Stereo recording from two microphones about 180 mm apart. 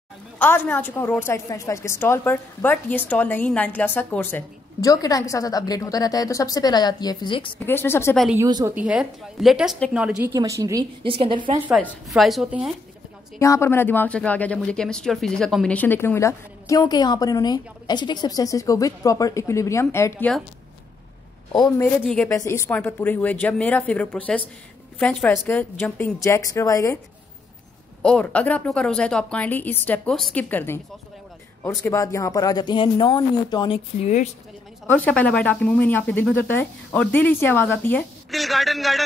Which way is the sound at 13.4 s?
15° left (ahead or behind).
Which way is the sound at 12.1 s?
Centre (ahead or behind).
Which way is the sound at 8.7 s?
5° right (ahead or behind).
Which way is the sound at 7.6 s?
10° left (ahead or behind).